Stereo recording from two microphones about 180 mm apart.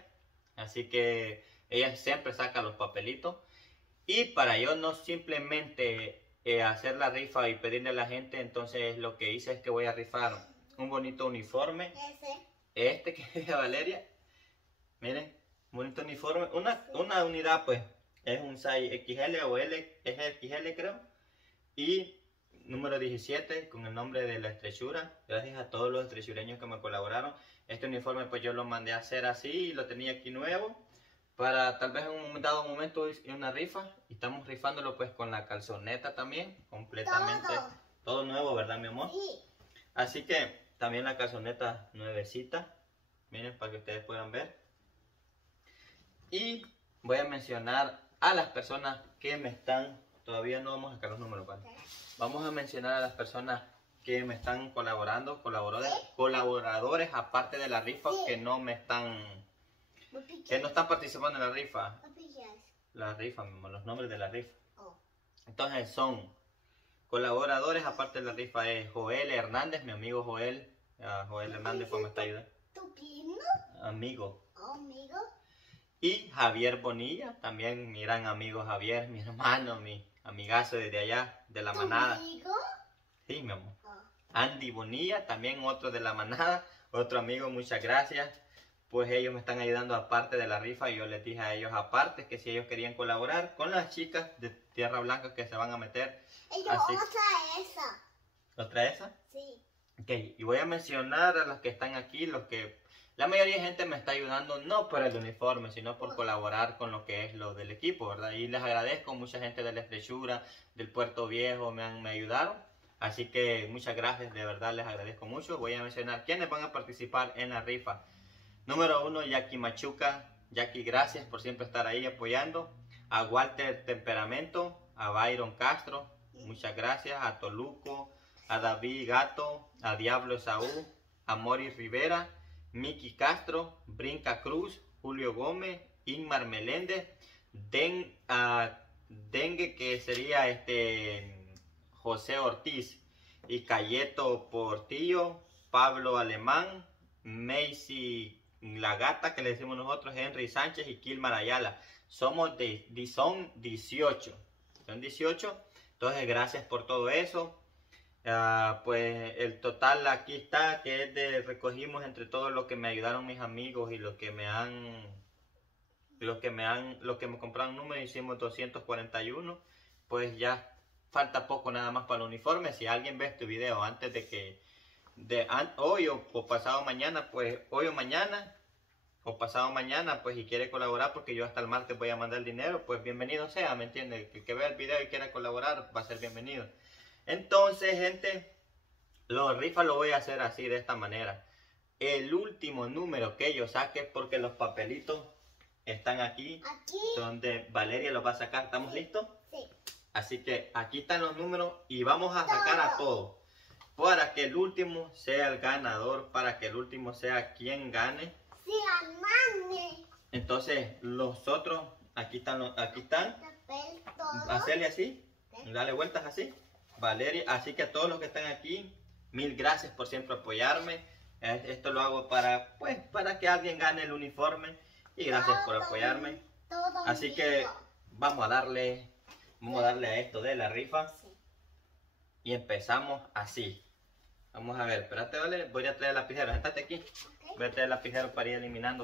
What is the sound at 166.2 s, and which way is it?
Speech, centre (ahead or behind).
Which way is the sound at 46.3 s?
5° left (ahead or behind).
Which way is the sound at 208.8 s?
10° right (ahead or behind).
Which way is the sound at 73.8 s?
5° right (ahead or behind).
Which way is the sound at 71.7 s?
Centre (ahead or behind).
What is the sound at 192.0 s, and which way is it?
Speech, centre (ahead or behind).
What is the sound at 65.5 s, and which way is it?
Speech, centre (ahead or behind).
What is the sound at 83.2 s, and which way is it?
Speech, centre (ahead or behind).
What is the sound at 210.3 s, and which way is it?
Speech, centre (ahead or behind).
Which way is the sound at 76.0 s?
Centre (ahead or behind).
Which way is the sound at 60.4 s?
Centre (ahead or behind).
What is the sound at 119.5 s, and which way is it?
Speech, centre (ahead or behind).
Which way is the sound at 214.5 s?
Centre (ahead or behind).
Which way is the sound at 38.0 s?
Centre (ahead or behind).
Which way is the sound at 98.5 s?
5° right (ahead or behind).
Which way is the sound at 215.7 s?
Centre (ahead or behind).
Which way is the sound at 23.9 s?
Centre (ahead or behind).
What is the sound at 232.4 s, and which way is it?
Speech, centre (ahead or behind).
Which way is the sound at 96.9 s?
15° right (ahead or behind).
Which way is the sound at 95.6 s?
Centre (ahead or behind).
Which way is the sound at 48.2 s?
5° left (ahead or behind).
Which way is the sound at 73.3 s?
10° right (ahead or behind).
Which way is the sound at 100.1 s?
Centre (ahead or behind).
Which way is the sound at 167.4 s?
Centre (ahead or behind).